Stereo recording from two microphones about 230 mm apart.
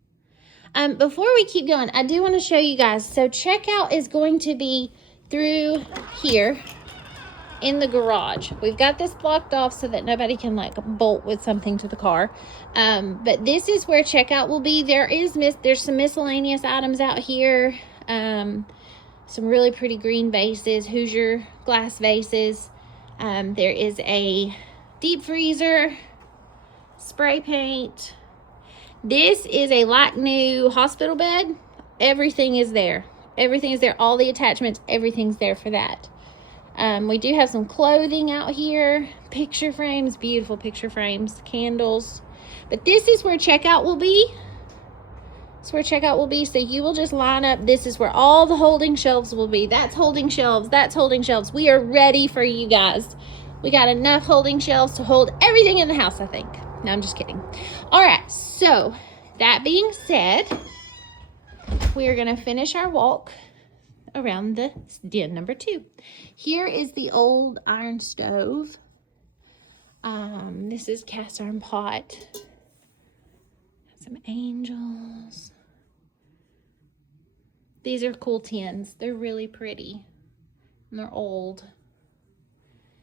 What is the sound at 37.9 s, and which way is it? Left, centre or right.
Speech, centre.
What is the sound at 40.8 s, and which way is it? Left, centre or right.
Speech, right.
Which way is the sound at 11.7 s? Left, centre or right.
Centre.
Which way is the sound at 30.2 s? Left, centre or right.
Right.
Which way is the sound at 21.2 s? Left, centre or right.
Centre.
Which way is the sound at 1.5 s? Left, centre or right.
Right.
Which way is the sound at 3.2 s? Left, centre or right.
Centre.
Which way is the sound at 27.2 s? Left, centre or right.
Right.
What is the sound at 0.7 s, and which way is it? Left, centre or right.
Speech, centre.